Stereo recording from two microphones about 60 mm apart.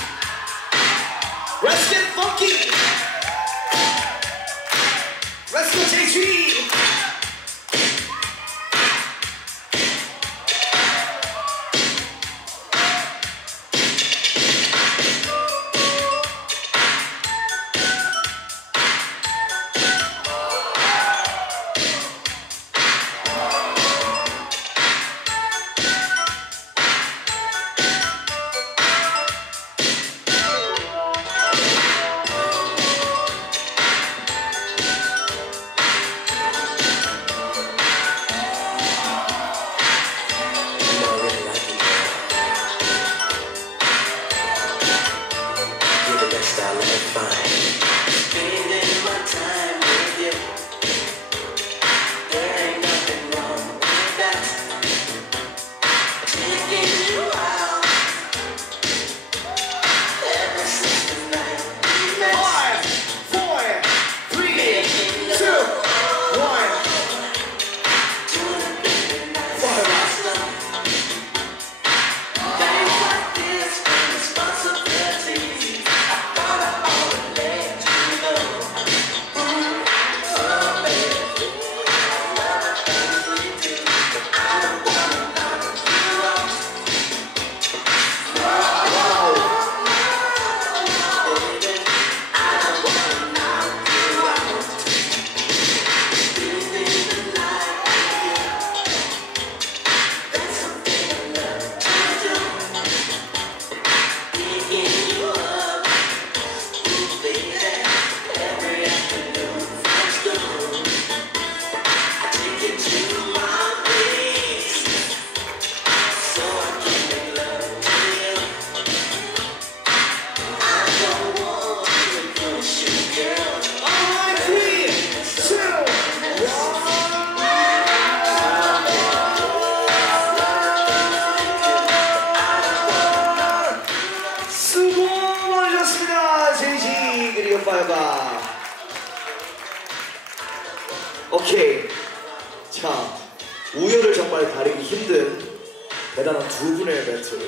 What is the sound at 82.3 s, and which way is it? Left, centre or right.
Music, centre.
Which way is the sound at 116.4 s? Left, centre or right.
Right.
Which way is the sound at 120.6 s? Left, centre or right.
Centre.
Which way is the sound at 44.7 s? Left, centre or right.
Right.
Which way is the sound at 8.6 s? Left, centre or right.
Right.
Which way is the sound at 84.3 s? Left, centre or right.
Centre.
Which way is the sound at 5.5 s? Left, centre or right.
Centre.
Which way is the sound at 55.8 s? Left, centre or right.
Right.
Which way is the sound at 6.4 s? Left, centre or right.
Right.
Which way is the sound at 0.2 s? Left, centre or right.
Centre.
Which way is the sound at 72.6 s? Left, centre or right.
Right.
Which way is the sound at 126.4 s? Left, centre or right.
Centre.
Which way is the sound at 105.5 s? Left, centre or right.
Centre.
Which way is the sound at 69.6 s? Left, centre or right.
Right.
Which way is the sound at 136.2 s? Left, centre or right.
Right.